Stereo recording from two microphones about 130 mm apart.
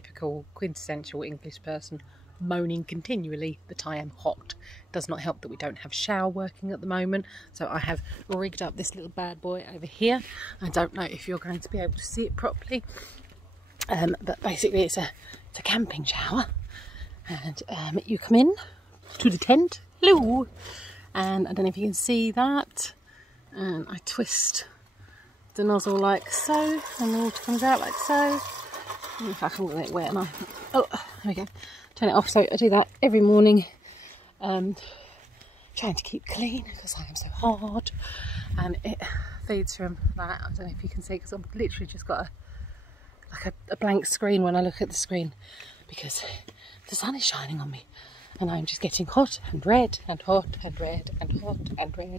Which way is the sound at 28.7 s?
65° right (ahead or behind).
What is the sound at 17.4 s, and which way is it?
Speech, centre (ahead or behind).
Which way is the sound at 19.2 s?
15° left (ahead or behind).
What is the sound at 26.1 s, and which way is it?
Speech, centre (ahead or behind).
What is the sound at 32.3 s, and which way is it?
Speech, 80° left.